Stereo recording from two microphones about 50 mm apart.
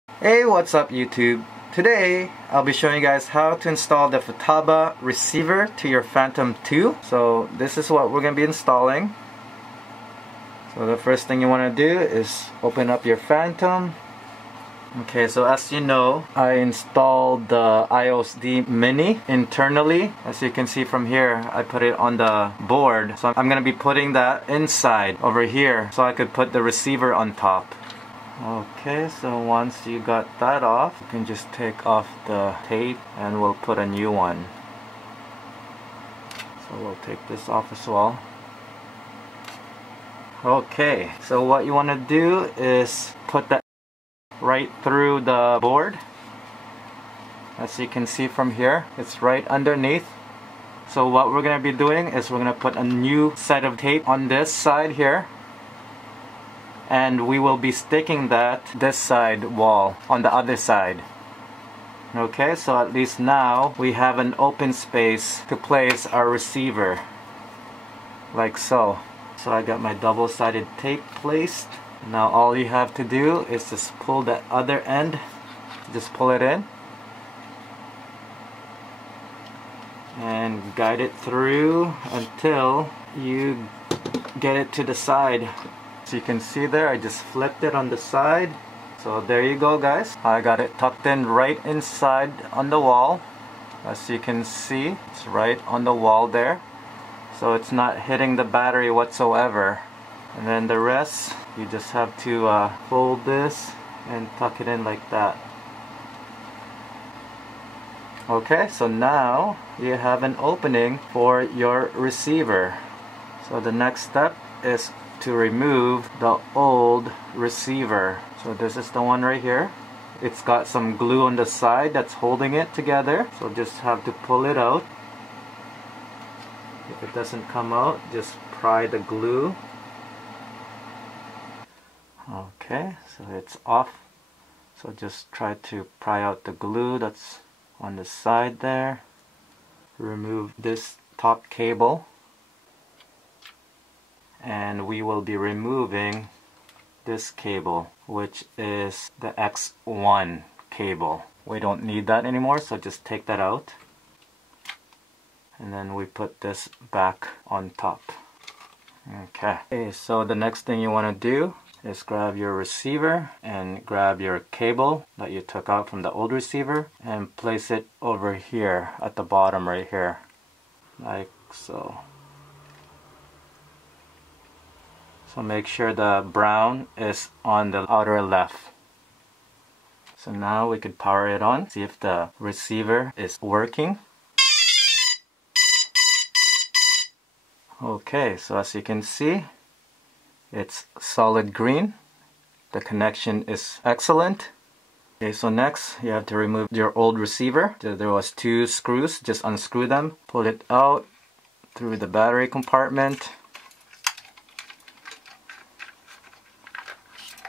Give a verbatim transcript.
Hey, what's up YouTube? Today I'll be showing you guys how to install the Futaba receiver to your Phantom two. So this is what we're going to be installing. So the first thing you want to do is open up your Phantom. Okay, so as you know, I installed the I O S D Mini internally. As you can see from here, I put it on the board. So I'm going to be putting that inside over here so I could put the receiver on top. Okay, so once you got that off, you can just take off the tape and we'll put a new one. So we'll take this off as well. Okay, so what you want to do is put that right through the board. As you can see from here, it's right underneath. So what we're going to be doing is we're going to put a new set of tape on this side here, and we will be sticking that this side wall on the other side. Okay, so at least now we have an open space to place our receiver, like so. So I got my double-sided tape placed. Now all you have to do is just pull that other end, just pull it in and guide it through until you get it to the side. So you can see there, I just flipped it on the side. So there you go guys, I got it tucked in right inside on the wall. As you can see, it's right on the wall there, so it's not hitting the battery whatsoever. And then the rest, you just have to uh, fold this and tuck it in like that. Okay, so now you have an opening for your receiver. So the next step is to remove the old receiver. So this is the one right here. It's got some glue on the side that's holding it together. So just have to pull it out. If it doesn't come out, just pry the glue. Okay, so it's off. So just try to pry out the glue that's on the side there. Remove this top cable. And we will be removing this cable, which is the X one cable. We don't need that anymore, so just take that out. And then we put this back on top. Okay, okay, so the next thing you want to do is grab your receiver and grab your cable that you took out from the old receiver and place it over here at the bottom right here, like so. So make sure the brown is on the outer left. So now we could power it on, see if the receiver is working. Okay, so as you can see, it's solid green. The connection is excellent. Okay, so next you have to remove your old receiver. There was two screws, just unscrew them, pull it out through the battery compartment.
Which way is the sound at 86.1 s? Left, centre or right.
Centre.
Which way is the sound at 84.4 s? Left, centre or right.
Right.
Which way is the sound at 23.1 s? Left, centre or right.
Centre.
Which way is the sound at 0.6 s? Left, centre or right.
Centre.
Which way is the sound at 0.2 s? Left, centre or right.
Right.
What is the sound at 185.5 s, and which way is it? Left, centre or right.
Alarm, centre.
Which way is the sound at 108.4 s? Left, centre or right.
Centre.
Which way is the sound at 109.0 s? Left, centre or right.
Right.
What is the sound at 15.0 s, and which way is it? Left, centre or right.
Speech, centre.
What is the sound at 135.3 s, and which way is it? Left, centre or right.
Speech, right.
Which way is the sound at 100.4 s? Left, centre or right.
Right.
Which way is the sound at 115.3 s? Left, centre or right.
Centre.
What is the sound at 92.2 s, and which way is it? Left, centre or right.
Speech, centre.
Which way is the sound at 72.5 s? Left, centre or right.
Centre.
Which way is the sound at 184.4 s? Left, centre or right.
Centre.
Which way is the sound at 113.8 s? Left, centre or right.
Right.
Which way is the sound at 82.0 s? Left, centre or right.
Centre.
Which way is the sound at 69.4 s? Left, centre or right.
Right.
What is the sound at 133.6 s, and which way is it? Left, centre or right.
Speech, right.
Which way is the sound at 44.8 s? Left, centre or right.
Centre.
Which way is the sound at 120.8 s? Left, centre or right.
Right.